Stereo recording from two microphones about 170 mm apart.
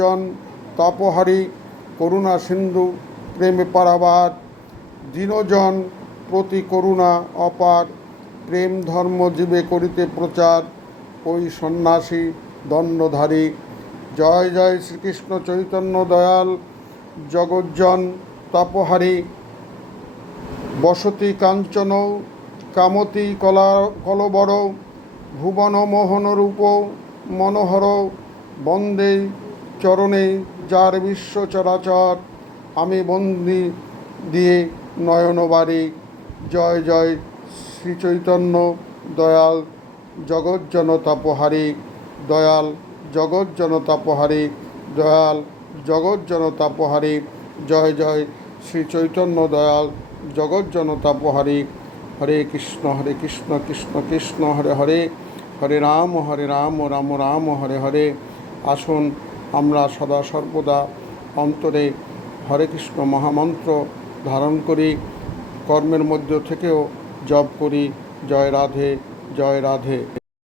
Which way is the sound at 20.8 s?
25° left (ahead or behind).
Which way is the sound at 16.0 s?
50° left (ahead or behind).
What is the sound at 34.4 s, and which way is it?
A man's voice, 25° left (ahead or behind).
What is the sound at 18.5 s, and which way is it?
A man's voice, 25° left (ahead or behind).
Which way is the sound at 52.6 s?
65° left (ahead or behind).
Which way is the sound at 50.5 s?
65° left (ahead or behind).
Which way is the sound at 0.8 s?
20° left (ahead or behind).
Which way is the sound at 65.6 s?
60° left (ahead or behind).